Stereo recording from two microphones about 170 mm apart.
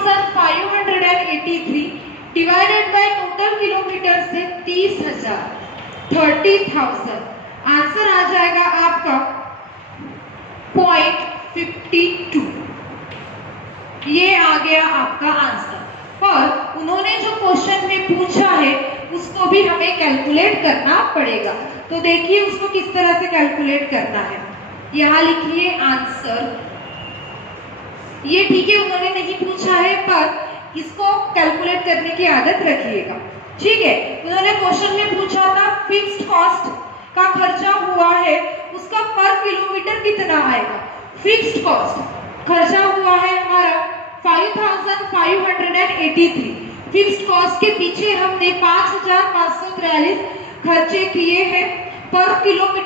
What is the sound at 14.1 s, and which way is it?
A woman's voice, 40° left (ahead or behind).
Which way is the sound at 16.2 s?
40° left (ahead or behind).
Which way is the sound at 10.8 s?
40° left (ahead or behind).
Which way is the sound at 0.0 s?
45° left (ahead or behind).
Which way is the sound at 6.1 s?
40° left (ahead or behind).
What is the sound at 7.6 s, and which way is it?
A woman's voice, 45° left (ahead or behind).